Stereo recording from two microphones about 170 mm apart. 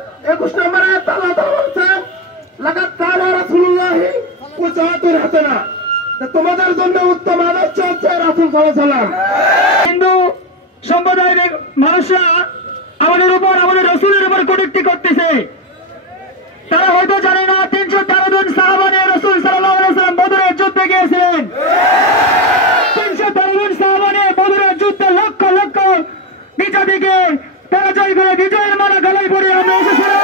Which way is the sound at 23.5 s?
40° left (ahead or behind).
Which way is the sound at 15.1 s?
40° left (ahead or behind).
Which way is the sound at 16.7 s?
35° left (ahead or behind).